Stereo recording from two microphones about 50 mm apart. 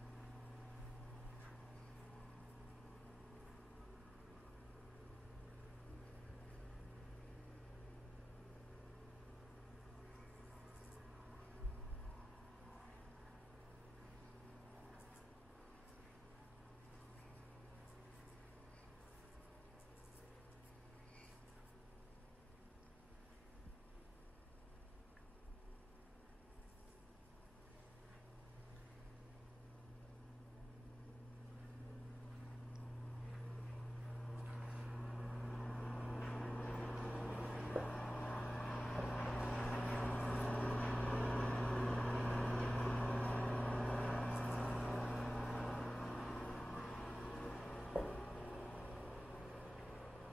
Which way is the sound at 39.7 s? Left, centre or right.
Left.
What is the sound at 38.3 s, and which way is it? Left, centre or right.
Vehicle, centre.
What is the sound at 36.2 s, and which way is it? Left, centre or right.
Vehicle, centre.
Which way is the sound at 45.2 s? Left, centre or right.
Centre.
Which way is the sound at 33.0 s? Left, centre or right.
Centre.